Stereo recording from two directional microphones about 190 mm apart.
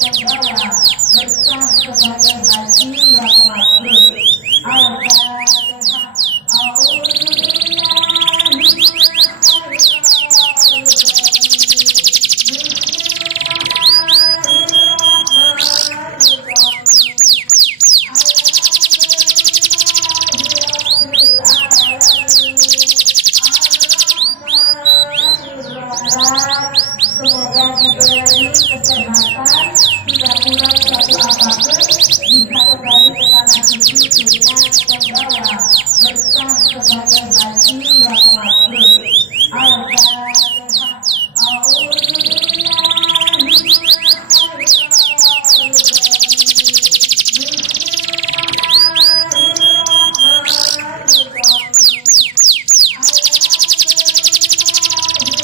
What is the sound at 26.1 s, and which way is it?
Chirp, 30° right (ahead or behind).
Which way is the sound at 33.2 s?
25° right (ahead or behind).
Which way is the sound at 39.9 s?
25° right (ahead or behind).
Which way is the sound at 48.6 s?
30° right (ahead or behind).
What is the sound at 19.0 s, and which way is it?
Chirp, 25° right (ahead or behind).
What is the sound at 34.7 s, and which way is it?
Music, 30° right (ahead or behind).